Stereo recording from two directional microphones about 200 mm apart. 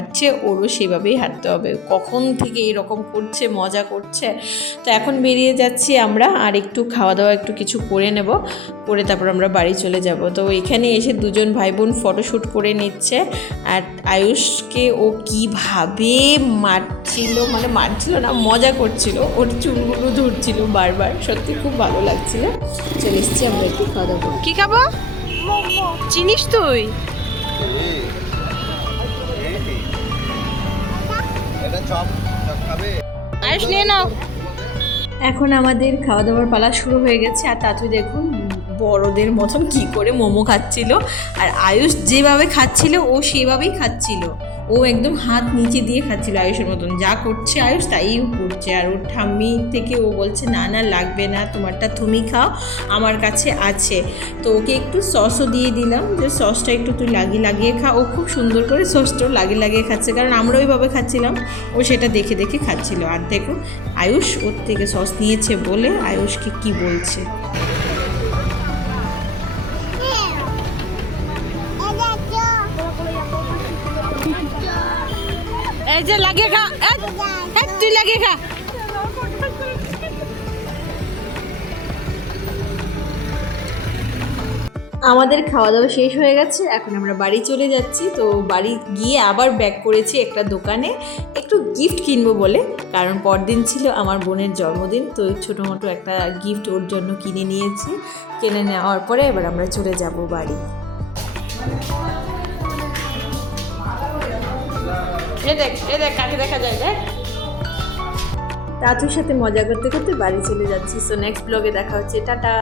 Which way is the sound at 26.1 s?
5° right (ahead or behind).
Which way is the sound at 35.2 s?
35° left (ahead or behind).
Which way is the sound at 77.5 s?
45° right (ahead or behind).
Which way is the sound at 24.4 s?
Centre (ahead or behind).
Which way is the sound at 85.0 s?
30° left (ahead or behind).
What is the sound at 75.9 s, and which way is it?
Music, 30° right (ahead or behind).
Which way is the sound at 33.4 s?
Centre (ahead or behind).